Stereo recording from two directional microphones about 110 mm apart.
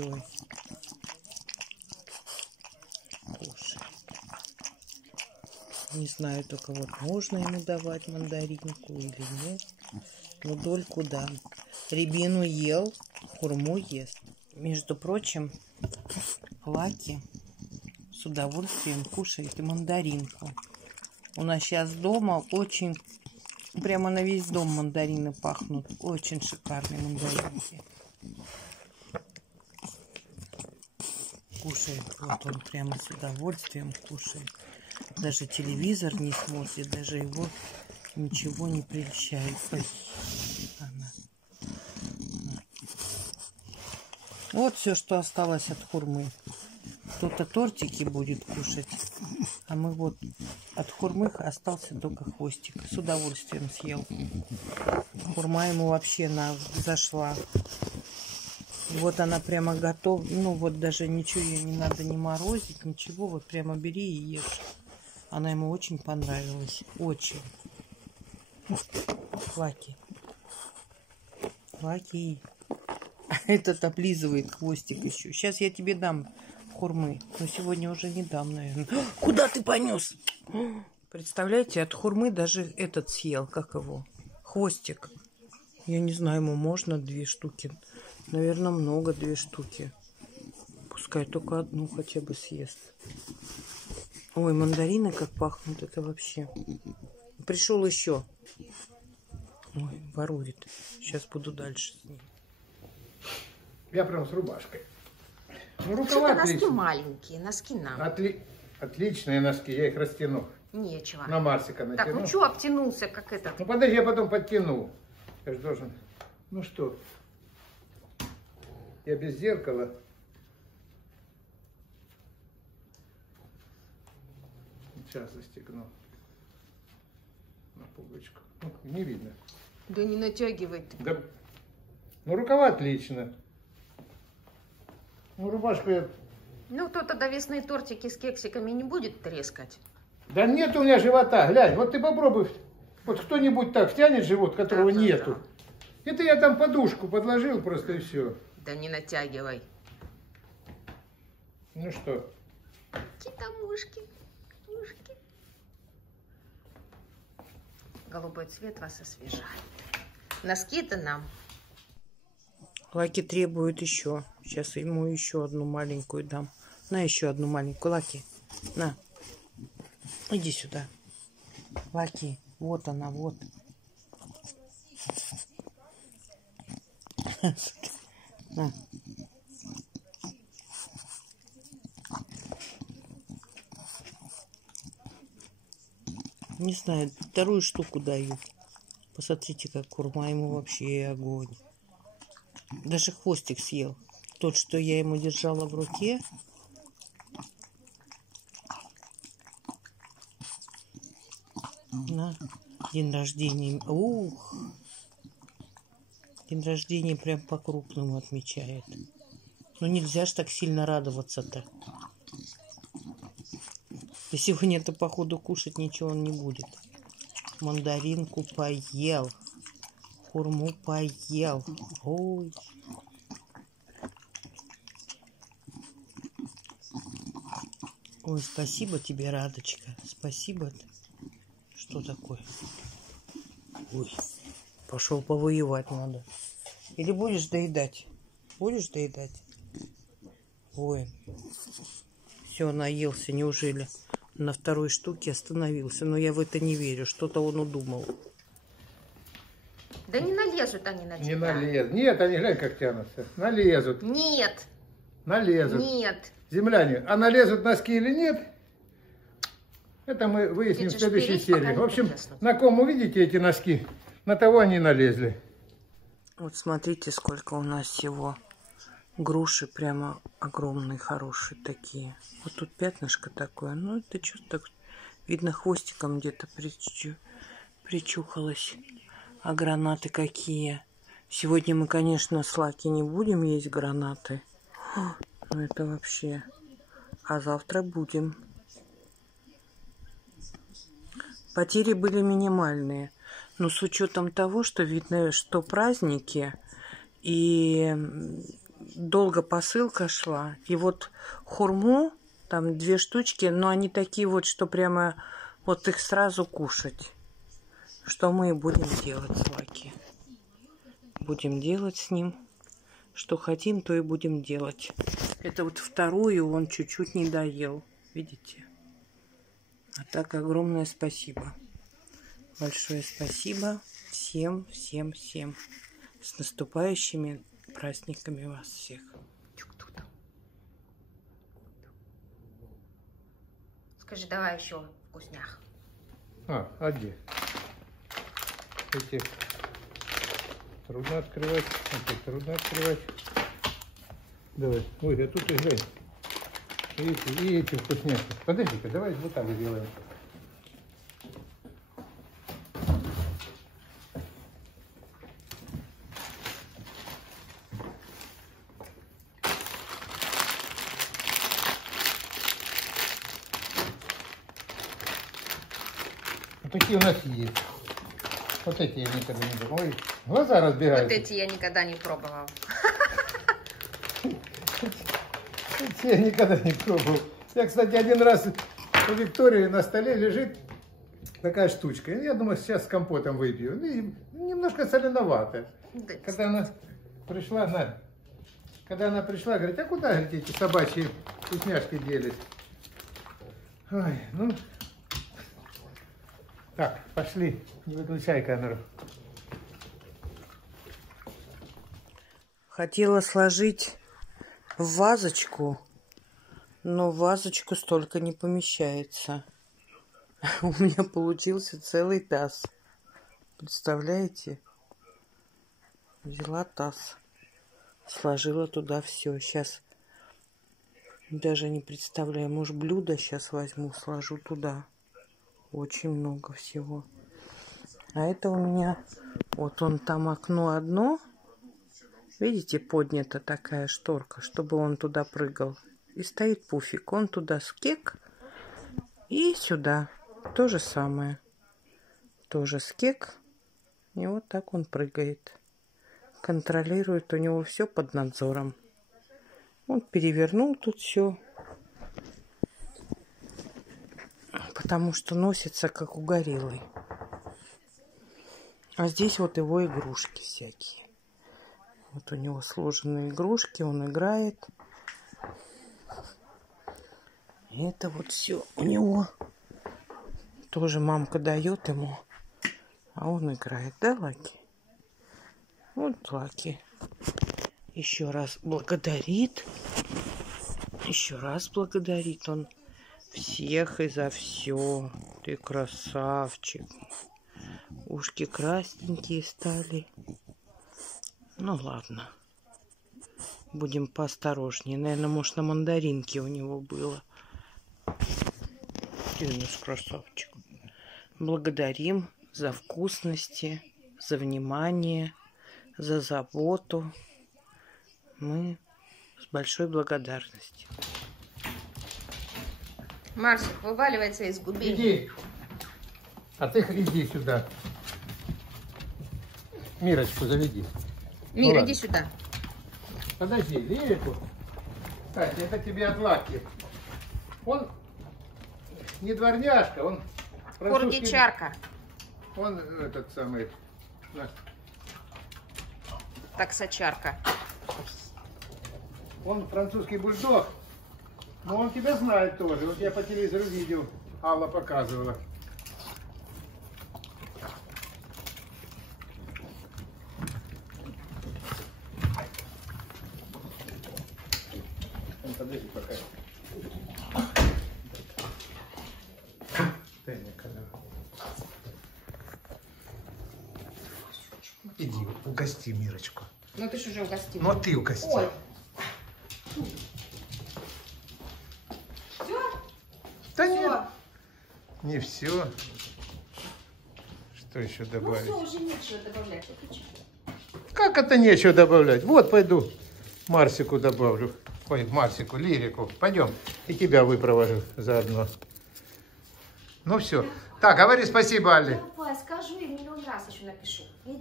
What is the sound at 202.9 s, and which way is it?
Speech, 90° right.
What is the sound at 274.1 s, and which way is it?
Speech, 55° right (ahead or behind).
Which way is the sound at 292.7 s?
45° right (ahead or behind).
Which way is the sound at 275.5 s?
30° right (ahead or behind).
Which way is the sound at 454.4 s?
55° right (ahead or behind).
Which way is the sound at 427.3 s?
30° right (ahead or behind).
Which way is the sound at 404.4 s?
35° right (ahead or behind).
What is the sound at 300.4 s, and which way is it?
A woman's voice, 40° right (ahead or behind).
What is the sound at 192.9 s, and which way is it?
Speech, 90° right.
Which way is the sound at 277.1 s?
85° right.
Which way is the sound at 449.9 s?
30° right (ahead or behind).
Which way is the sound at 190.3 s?
90° right.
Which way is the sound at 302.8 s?
50° right (ahead or behind).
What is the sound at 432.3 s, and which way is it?
Speech, 35° right (ahead or behind).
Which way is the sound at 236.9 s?
30° left (ahead or behind).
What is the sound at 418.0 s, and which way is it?
Speech, 40° right (ahead or behind).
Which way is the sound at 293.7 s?
80° right.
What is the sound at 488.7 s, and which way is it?
Speech, 25° right (ahead or behind).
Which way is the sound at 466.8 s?
30° right (ahead or behind).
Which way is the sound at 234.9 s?
20° left (ahead or behind).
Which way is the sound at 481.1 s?
5° left (ahead or behind).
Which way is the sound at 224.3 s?
30° left (ahead or behind).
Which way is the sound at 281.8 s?
50° right (ahead or behind).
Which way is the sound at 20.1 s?
35° left (ahead or behind).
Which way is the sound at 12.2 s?
30° right (ahead or behind).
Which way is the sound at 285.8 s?
20° right (ahead or behind).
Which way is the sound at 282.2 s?
30° right (ahead or behind).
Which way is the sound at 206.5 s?
90° right.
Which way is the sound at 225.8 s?
20° left (ahead or behind).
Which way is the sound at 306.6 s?
20° right (ahead or behind).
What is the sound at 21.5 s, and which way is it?
Speech, 20° right (ahead or behind).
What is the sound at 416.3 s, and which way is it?
Speech, 20° right (ahead or behind).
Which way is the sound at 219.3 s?
20° left (ahead or behind).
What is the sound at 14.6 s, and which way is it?
Speech, 15° right (ahead or behind).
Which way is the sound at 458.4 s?
65° right (ahead or behind).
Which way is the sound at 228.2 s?
75° right (ahead or behind).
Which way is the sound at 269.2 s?
40° right (ahead or behind).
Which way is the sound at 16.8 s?
35° right (ahead or behind).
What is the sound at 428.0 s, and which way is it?
Speech, 30° right (ahead or behind).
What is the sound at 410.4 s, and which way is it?
Speech, 45° right (ahead or behind).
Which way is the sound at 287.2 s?
20° right (ahead or behind).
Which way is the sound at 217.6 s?
90° right.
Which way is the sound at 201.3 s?
10° left (ahead or behind).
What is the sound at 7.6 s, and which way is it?
Speech, 30° right (ahead or behind).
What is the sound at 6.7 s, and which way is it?
Speech, 30° left (ahead or behind).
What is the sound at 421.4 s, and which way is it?
Speech, 55° right (ahead or behind).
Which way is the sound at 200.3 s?
10° left (ahead or behind).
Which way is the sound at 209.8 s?
70° right (ahead or behind).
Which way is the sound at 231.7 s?
75° right (ahead or behind).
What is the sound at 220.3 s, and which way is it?
Speech, 90° right.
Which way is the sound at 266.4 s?
25° right (ahead or behind).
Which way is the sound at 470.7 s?
30° right (ahead or behind).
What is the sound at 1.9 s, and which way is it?
Biting, 40° left (ahead or behind).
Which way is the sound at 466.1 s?
35° right (ahead or behind).